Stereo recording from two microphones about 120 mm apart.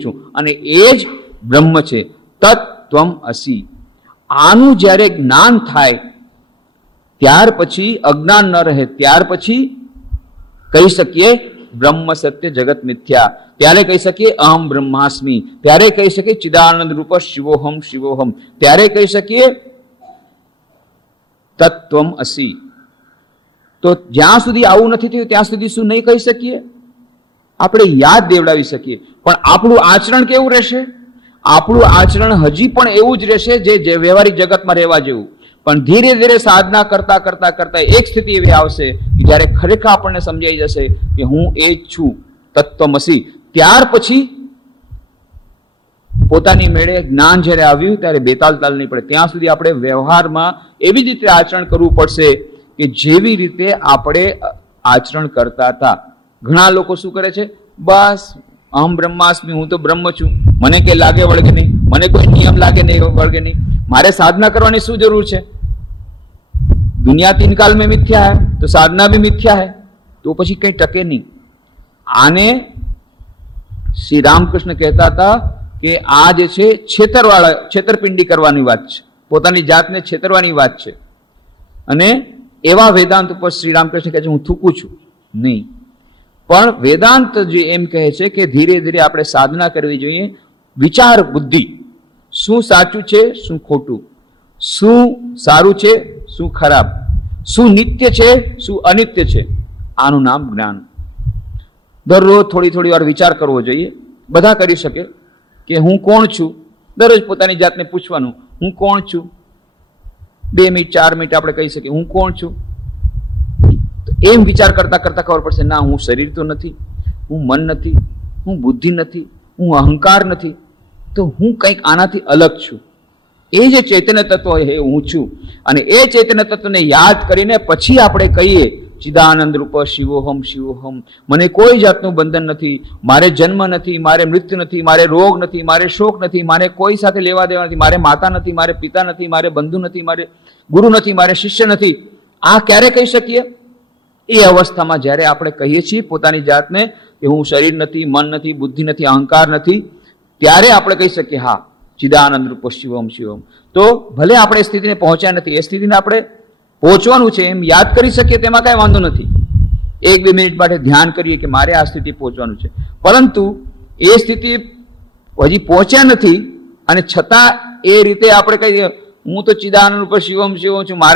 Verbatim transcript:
છું અને એ જ બ્રહ્મ છે, તત્ત્વમ અસી. આનું જ્યારે જ્ઞાન થાય ત્યાર પછી અજ્ઞાન ન રહે, ત્યાર પછી કહી શકીએ બ્રહ્મ સત્ય જગત મિથ્યા, ત્યારે કહી શકીએ અહમ બ્રહ્માસ્મિ, ત્યારે કહી શકીએ ચિદાનંદ રૂપ શિવોહમ શિવોહમ, ત્યારે કહી શકીએ તત્વમ અસી. તો જ્યાં સુધી આવું નથી થયું ત્યાં સુધી શું નહીં કહી શકીએ? આપણે યાદ દેવડાવી શકીએ, પણ આપણું આચરણ કેવું રહેશે? આપણું આચરણ હજી પણ એવું જ રહેશે જે વ્યવહારિક જગતમાં રહેવા જેવું. પણ ધીરે ધીરે સાધના કરતા કરતા કરતા એક સ્થિતિ એવી આવશે કે જ્યારે ખરેખર આપણને સમજાઈ જશે કે હું એ જ છું, તત્વમસી. ત્યાર પછી પોતાની મેળે જ્ઞાન જ્યારે આવ્યું ત્યારે બેતાલ તાલ નહીં પડે. ત્યાં સુધી આપણે વ્યવહારમાં એવી જ રીતે આચરણ કરવું પડશે કે જેવી રીતે આપણે આચરણ કરતા હતા. ઘણા લોકો શું કરે છે, બસ અહમ બ્રહ્માસ્મિ, હું તો બ્રહ્મ છું, મને કઈ લાગે વળગે નહીં, મને કોઈ નિયમ લાગે નહીં વળગે નહીં, મારે સાધના કરવાની શું જરૂર છે? દુનિયા તીન કાલ મેં મિથ્યા હૈ તો સાધના भी મિથ્યા હૈ, તો પછી કઈ ટકે નહીં. આને શ્રી રામકૃષ્ણ કહેતા હતા કે આ જે છે છેતરવાળા છેતરપિંડી કરવાની વાત છે, પોતાની જાતને છેતરવાની વાત છે. અને એવા વેદાંત ઉપર શ્રી રામકૃષ્ણ કહે છે હું થૂકું છું નહીં. પણ વેદાંત જે એમ કહે છે કે ધીરે ધીરે આપણે સાધના કરવી જોઈએ. વિચાર બુદ્ધિ, શું સાચું છે શું ખોટું, શું સારું છે શું ખરાબ, શું નિત્ય છે શું અનિત્ય છે, આનું નામ જ્ઞાન. દરરોજ થોડી થોડી વાર વિચાર કરવો જોઈએ. બધા કરી શકે કે હું કોણ છું, દરરોજ પોતાની જાતને પૂછવાનું હું કોણ છું. બે મિનિટ ચાર મિનિટ આપણે કહી શકીએ હું કોણ છું. એમ વિચાર કરતા કરતા ખબર પડશે ના હું શરીર તો નથી, હું મન નથી, હું બુદ્ધિ નથી, હું અહંકાર નથી, તો હું કંઈક આનાથી અલગ છું. એ જે ચૈતન્ય તત્વ એ હું છું. અને એ ચૈતન્ય તત્વને યાદ કરીને પછી આપણે કહીએ ચિદાનંદ રૂપ શિવોહમ શિવોહમ, મને કોઈ જાતનું બંધન નથી, મારે જન્મ નથી, મારે મૃત્યુ નથી, મારે રોગ નથી, મારે શોક નથી, મારે કોઈ સાથે લેવા દેવા નથી, મારે માતા નથી, મારે પિતા નથી, મારે બંધુ નથી, મારે ગુરુ નથી, મારે શિષ્ય નથી. આ ક્યારે કહી શકીએ? એ અવસ્થામાં જ્યારે આપણે કહીએ છીએ પોતાની જાતને કે હું શરીર નથી, મન નથી, બુદ્ધિ નથી, અહંકાર નથી, ત્યારે આપણે કહી શકીએ હા ચિદાનંદ રૂપ શિવમ શિવમ. તો ભલે આપણે સ્થિતિને પહોંચ્યા નથી, એ સ્થિતિને આપણે પહોંચવાનું છે એમ યાદ કરી શકીએ, તેમાં કાંઈ વાંધો નથી. એક બે મિનિટ માટે ધ્યાન કરીએ કે મારે આ સ્થિતિ પહોંચવાનું છે, પરંતુ એ સ્થિતિ હજી પહોંચ્યા નથી અને છતાં એ રીતે આપણે કહીએ હું તો ચિદાનંદ રૂપ શિવમ શિવમ છું, મારે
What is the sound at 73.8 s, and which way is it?
A man's voice, 40° left (ahead or behind).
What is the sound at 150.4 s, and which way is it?
A man's voice, 40° left (ahead or behind).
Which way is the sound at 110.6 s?
40° left (ahead or behind).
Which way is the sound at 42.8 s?
35° left (ahead or behind).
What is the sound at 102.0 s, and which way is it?
A man's voice, 40° left (ahead or behind).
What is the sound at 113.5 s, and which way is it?
A man's voice, 40° left (ahead or behind).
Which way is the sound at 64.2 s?
40° left (ahead or behind).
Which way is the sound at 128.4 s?
40° left (ahead or behind).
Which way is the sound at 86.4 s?
40° left (ahead or behind).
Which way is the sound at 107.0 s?
40° left (ahead or behind).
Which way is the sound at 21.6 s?
40° left (ahead or behind).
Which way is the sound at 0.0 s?
45° left (ahead or behind).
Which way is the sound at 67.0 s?
40° left (ahead or behind).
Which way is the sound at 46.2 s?
40° left (ahead or behind).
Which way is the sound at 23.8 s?
40° left (ahead or behind).